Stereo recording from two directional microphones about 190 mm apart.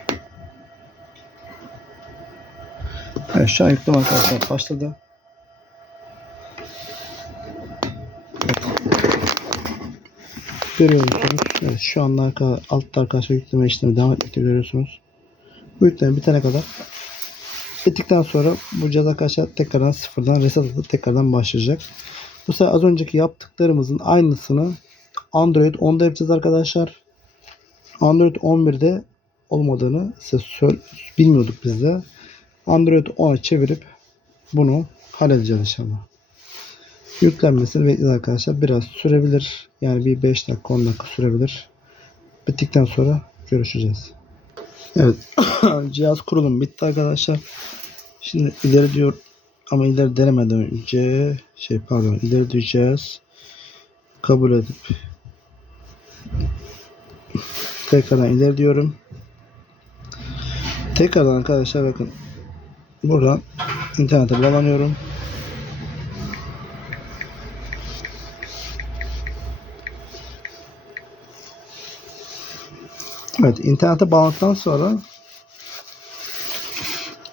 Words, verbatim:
Evet, şu an yükleme arkadaşlar başladı. Evet. Görüyorsunuz. Evet, şu anda arka, altta arkadaşlar yükleme işlemi devam etmekte görüyorsunuz. Bu yükleme bitene kadar bittikten sonra bu cihaz arkadaşlar tekrardan sıfırdan reset atıp tekrardan başlayacak. Bu sefer az önceki yaptıklarımızın aynısını Android onda yapacağız arkadaşlar. Android on birde olmadığını size bilmiyorduk biz de. Android ona çevirip bunu halledeceğiz inşallah. Yüklenmesini bekleyeceğiz arkadaşlar. Biraz sürebilir. Yani bir beş dakika on dakika sürebilir. Bittikten sonra görüşeceğiz. Evet. Cihaz kurulum bitti arkadaşlar. Şimdi ileri diyor ama ileri denemeden önce şey pardon ileri diyeceğiz. Kabul edip tekrardan ileri diyorum. Tekrardan arkadaşlar bakın buradan internete bağlanıyorum. Evet, internete bağlandıktan sonra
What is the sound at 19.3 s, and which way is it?
Speech, 30° left (ahead or behind).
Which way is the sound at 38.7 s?
25° left (ahead or behind).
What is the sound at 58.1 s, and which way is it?
Speech, 25° left (ahead or behind).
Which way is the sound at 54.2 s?
30° left (ahead or behind).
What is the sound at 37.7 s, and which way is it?
Speech, 30° left (ahead or behind).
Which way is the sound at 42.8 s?
30° left (ahead or behind).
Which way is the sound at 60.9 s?
30° left (ahead or behind).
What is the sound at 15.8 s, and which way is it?
Speech, 25° left (ahead or behind).